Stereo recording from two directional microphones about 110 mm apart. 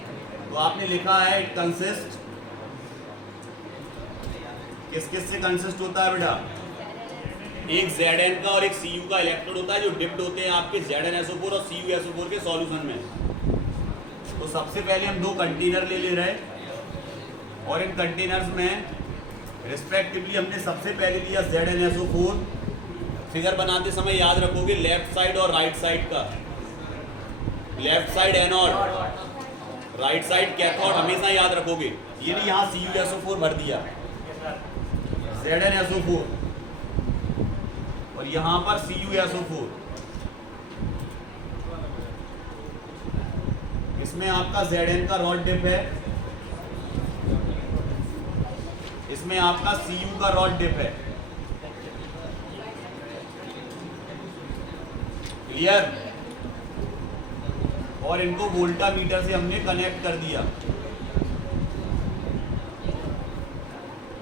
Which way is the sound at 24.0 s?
90° right.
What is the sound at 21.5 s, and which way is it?
A man's voice, 30° right (ahead or behind).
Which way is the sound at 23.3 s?
40° right (ahead or behind).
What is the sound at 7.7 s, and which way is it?
A man's voice, 75° right (ahead or behind).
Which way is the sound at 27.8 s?
80° right.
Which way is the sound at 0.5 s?
35° right (ahead or behind).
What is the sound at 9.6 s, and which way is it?
A man's voice, 75° right (ahead or behind).